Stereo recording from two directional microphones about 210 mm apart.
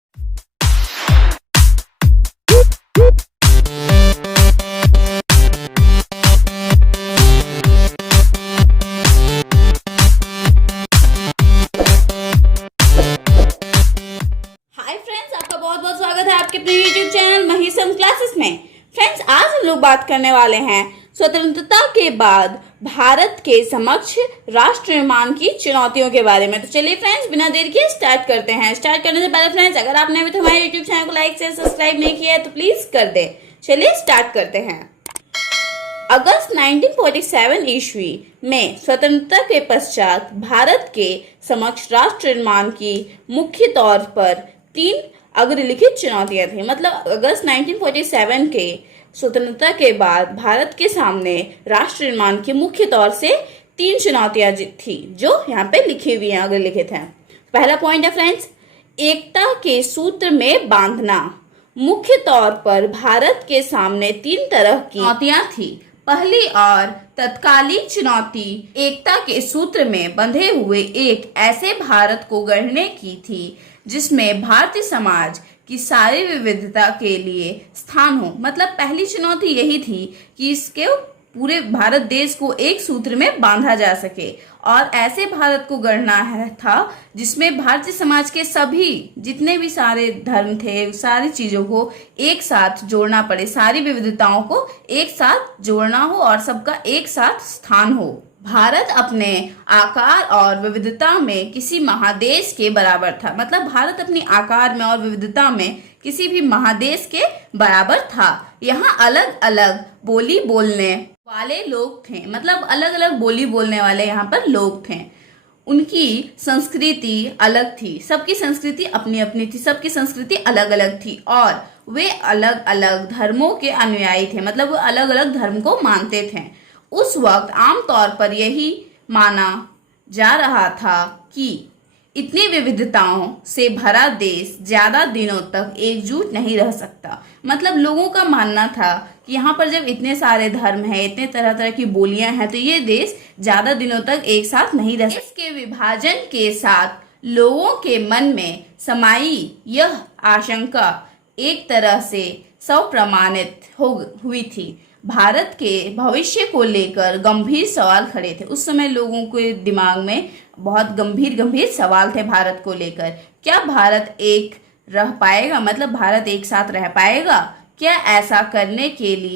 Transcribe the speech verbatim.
YouTube channel महिसम classes में। Friends, आज हम लोग बात करने वाले हैं स्वतंत्रता के बाद भारत के समक्ष राष्ट्र निर्माण की चुनौतियों के बारे में। तो चलिए फ्रेंड्स, बिना देर किए स्टार्ट करते हैं। स्टार्ट करने से पहले फ्रेंड्स, अगर आपने अभी हमारे यूट्यूब चैनल को लाइक शेयर सब्सक्राइब नहीं किया है तो प्लीज कर दे। चलिए स्टार्ट करते हैं। अगस्त उन्नीस सौ सैंतालीस ईस्वी में स्वतंत्रता के पश्चात भारत के समक्ष राष्ट्र निर्माण की मुख्य तौर पर तीन अग्रलिखित चुनौतियां थी। मतलब अगस्त उन्नीस सौ सैंतालीस के स्वतंत्रता के बाद भारत के सामने राष्ट्र निर्माण की मुख्य तौर से तीन चुनौतियां थी, जो यहाँ पे लिखी हुई हैं, अग्रलिखित हैं। पहला पॉइंट है फ्रेंड्स, एकता के सूत्र में बांधना। मुख्य तौर पर भारत के सामने तीन तरह की चुनौतियां थी। पहली और तत्कालीन चुनौती एकता के सूत्र में बंधे हुए एक ऐसे भारत को गढ़ने की थी जिसमें भारतीय समाज की सारी विविधता के लिए स्थान हो। मतलब पहली चुनौती यही थी कि इसके पूरे भारत देश को एक सूत्र में बांधा जा सके और ऐसे भारत को गढ़ना है था जिसमें भारतीय समाज के सभी जितने भी सारे धर्म थे, सारी चीजों को एक साथ जोड़ना पड़े, सारी विविधताओं को एक साथ जोड़ना हो और सबका एक साथ स्थान हो। भारत अपने आकार और विविधता में किसी महादेश के बराबर था। मतलब भारत अपनी आकार में और विविधता में किसी भी महादेश के बराबर था। यहाँ अलग अलग बोली बोलने वाले लोग थे। मतलब अलग अलग बोली बोलने वाले यहाँ पर लोग थे। उनकी संस्कृति अलग थी। सबकी संस्कृति अपनी अपनी थी। सबकी संस्कृति अलग अलग थी और वे अलग अलग धर्मों के अनुयायी थे। मतलब वो अलग अलग धर्म को मानते थे। उस वक्त आमतौर पर यही माना जा रहा था कि इतनी विविधताओं से भरा देश ज्यादा दिनों तक एकजुट नहीं रह सकता। मतलब लोगों का मानना था कि यहाँ पर जब इतने सारे धर्म हैं, इतने तरह तरह की बोलियां हैं, तो ये देश ज्यादा दिनों तक एक साथ नहीं रह सकता। इसके विभाजन के साथ लोगों के मन में समाई यह आशंका एक तरह से स्वप्रमाणित हो हुई थी। भारत के भविष्य को लेकर गंभीर सवाल खड़े थे। उस समय लोगों के दिमाग में बहुत गंभीर गंभीर सवाल थे भारत को लेकर। क्या भारत एक रह पाएगा? मतलब भारत एक साथ रह पाएगा? क्या ऐसा करने के लिए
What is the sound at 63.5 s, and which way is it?
A woman's voice, 30° right (ahead or behind).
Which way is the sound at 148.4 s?
45° right (ahead or behind).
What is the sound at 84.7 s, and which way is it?
A woman's voice, 45° right (ahead or behind).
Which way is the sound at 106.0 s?
45° right (ahead or behind).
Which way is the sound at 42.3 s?
30° right (ahead or behind).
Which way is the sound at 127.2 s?
45° right (ahead or behind).